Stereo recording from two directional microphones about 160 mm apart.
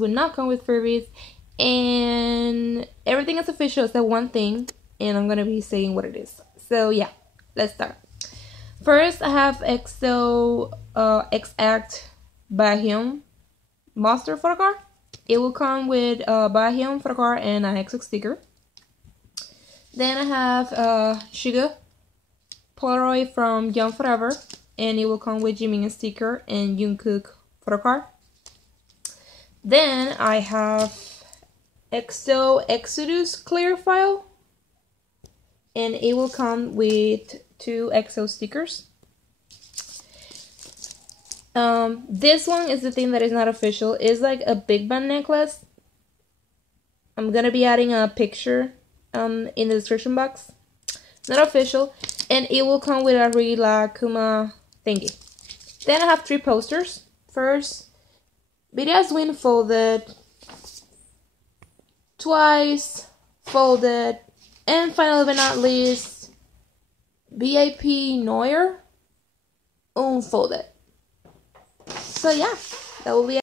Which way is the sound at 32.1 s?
Centre (ahead or behind).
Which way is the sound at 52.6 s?
10° right (ahead or behind).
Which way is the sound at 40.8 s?
20° left (ahead or behind).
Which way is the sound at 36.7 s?
5° left (ahead or behind).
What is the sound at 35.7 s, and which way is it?
Speech, 10° left (ahead or behind).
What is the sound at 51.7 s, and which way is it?
Speech, 10° right (ahead or behind).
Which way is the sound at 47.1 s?
Centre (ahead or behind).